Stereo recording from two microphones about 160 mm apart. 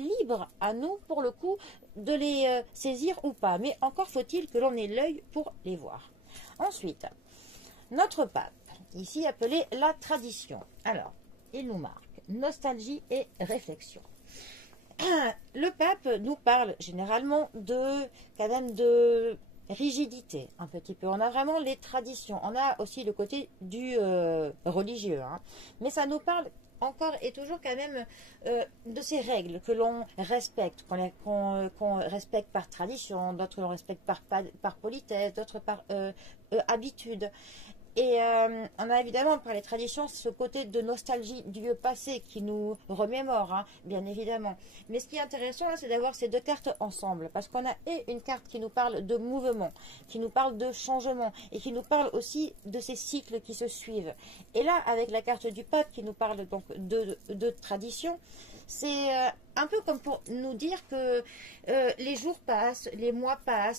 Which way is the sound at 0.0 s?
40° right (ahead or behind).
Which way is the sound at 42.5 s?
40° right (ahead or behind).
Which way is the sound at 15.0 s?
60° right (ahead or behind).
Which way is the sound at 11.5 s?
45° right (ahead or behind).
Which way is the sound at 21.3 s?
40° right (ahead or behind).